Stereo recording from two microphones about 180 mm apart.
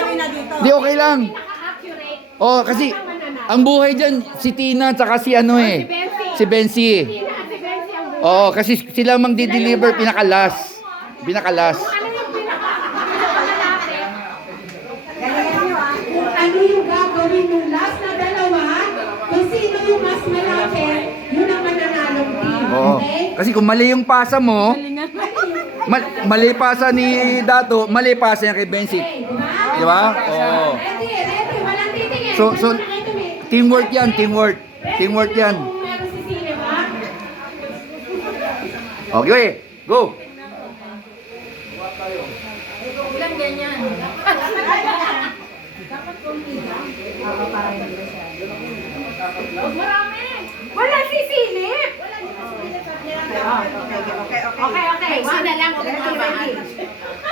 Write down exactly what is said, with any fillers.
Di okay lang. Oh, kasi ang buhay dyan, si Tina tsaka si ano eh. Si Bensi. Oo, kasi sila mang di-deliver pinakalas. Pinakalas. Kung ano yung gagawin yung last na dalawa, kung sino yung mas malapit, yun ang mananalong team. Oo. Kasi kung mali yung pasa mo, mal mali pasa ni Dato, mali pasa niya kay Bensi. Di ba? Oo. So, so, teamwork yan, teamwork. Teamwork yan. Okay, go. Ilang ganyan? Dapat kumila. Ako para hindi siya. Marami. Wala sisilip. Wala sisilip. Okay, okay, okay. Okay, okay. Isa na lang.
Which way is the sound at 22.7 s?
15° left (ahead or behind).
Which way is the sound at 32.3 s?
20° right (ahead or behind).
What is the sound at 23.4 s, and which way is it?
Speech, 10° left (ahead or behind).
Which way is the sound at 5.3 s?
5° left (ahead or behind).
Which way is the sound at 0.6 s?
25° right (ahead or behind).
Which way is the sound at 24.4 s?
Centre (ahead or behind).